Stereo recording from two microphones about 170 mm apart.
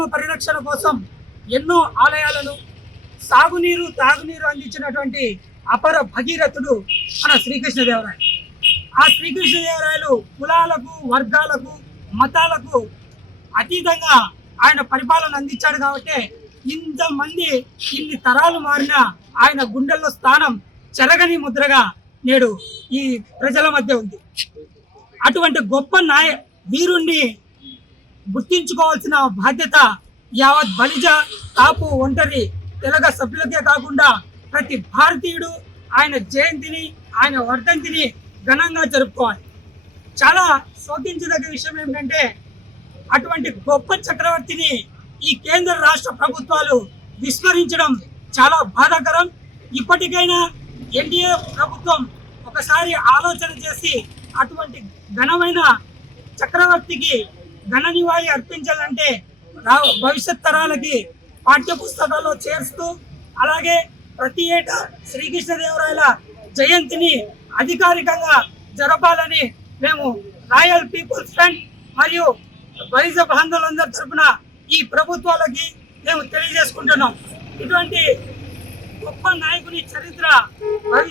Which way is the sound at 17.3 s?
45° right (ahead or behind).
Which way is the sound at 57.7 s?
5° right (ahead or behind).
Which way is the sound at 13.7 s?
45° right (ahead or behind).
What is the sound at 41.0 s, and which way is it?
Speech, 40° right (ahead or behind).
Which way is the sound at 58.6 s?
40° right (ahead or behind).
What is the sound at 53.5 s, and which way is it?
Speech, 40° right (ahead or behind).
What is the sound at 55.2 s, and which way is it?
A man's voice, 5° right (ahead or behind).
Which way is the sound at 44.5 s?
40° right (ahead or behind).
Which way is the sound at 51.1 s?
40° right (ahead or behind).